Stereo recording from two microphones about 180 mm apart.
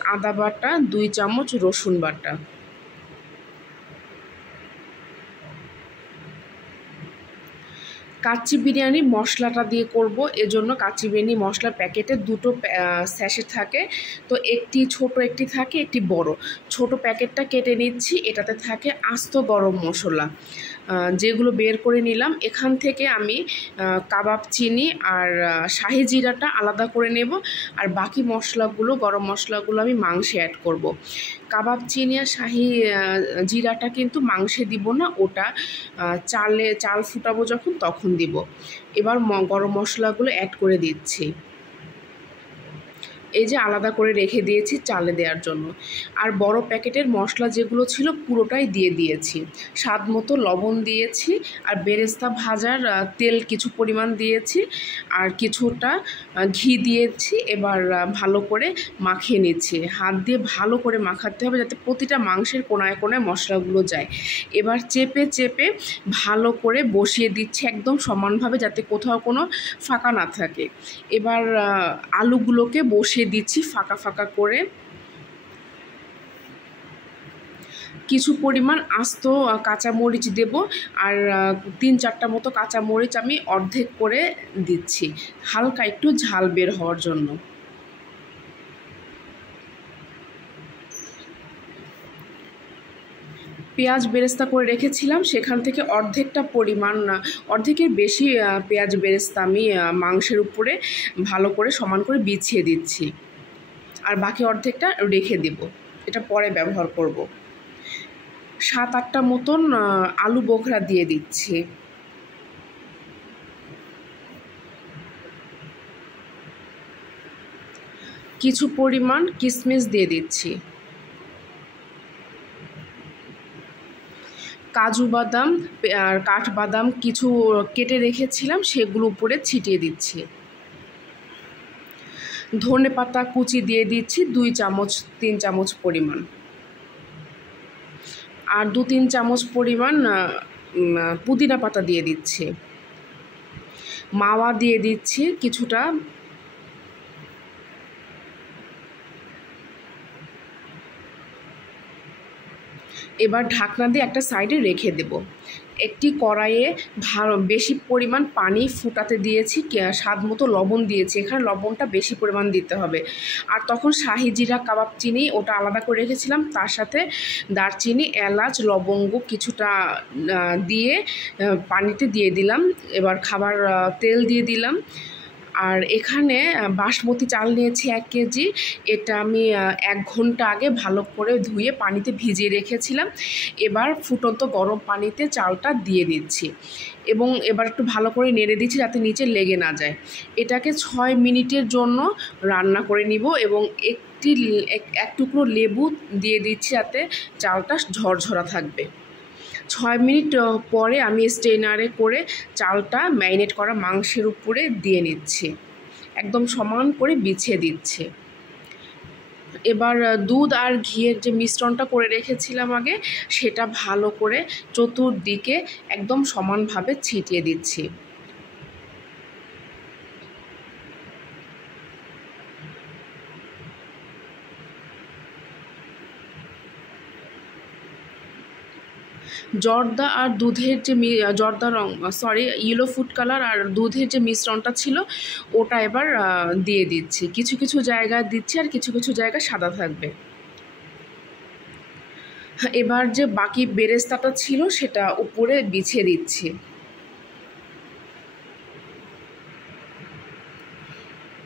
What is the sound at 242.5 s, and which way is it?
A woman's voice, 5° left (ahead or behind).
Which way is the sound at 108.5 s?
5° left (ahead or behind).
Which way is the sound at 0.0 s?
10° left (ahead or behind).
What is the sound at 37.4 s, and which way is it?
Speech, 5° left (ahead or behind).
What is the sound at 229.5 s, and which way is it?
Speech, centre (ahead or behind).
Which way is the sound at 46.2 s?
5° left (ahead or behind).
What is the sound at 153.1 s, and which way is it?
A woman's voice, 5° left (ahead or behind).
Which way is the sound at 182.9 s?
5° left (ahead or behind).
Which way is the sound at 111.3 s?
15° left (ahead or behind).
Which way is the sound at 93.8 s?
5° left (ahead or behind).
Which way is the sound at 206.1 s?
5° left (ahead or behind).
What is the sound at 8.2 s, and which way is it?
A woman's voice, centre (ahead or behind).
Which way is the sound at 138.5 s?
10° left (ahead or behind).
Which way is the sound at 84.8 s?
10° left (ahead or behind).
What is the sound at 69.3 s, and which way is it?
Speech, centre (ahead or behind).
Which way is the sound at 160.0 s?
10° left (ahead or behind).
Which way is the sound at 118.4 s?
Centre (ahead or behind).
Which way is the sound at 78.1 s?
Centre (ahead or behind).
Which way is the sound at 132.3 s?
5° left (ahead or behind).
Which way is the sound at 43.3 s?
5° left (ahead or behind).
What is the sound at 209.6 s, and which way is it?
Speech, 5° left (ahead or behind).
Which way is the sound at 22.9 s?
10° left (ahead or behind).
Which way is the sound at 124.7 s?
5° left (ahead or behind).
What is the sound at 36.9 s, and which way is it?
Speech, 20° left (ahead or behind).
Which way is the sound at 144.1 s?
10° left (ahead or behind).